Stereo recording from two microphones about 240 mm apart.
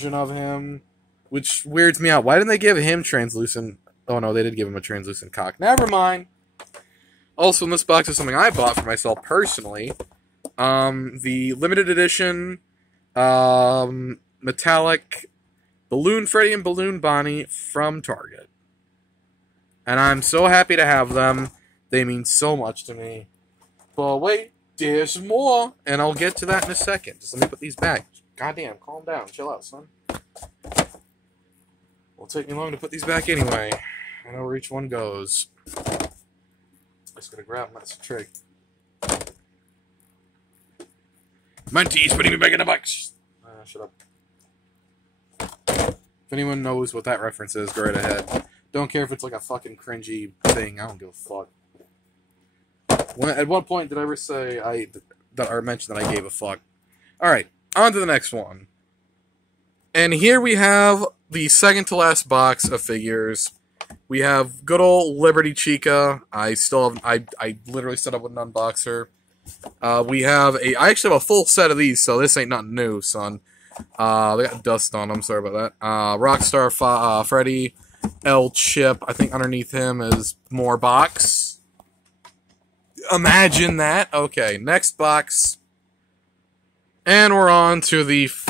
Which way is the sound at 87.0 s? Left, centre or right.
Centre.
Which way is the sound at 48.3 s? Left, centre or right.
Left.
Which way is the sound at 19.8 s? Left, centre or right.
Centre.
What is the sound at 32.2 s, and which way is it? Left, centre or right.
Speech, centre.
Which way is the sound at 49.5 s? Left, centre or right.
Centre.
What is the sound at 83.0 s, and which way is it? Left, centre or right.
Speech, centre.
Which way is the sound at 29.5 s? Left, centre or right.
Centre.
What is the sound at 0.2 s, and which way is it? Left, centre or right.
Speech, left.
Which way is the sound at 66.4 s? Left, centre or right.
Centre.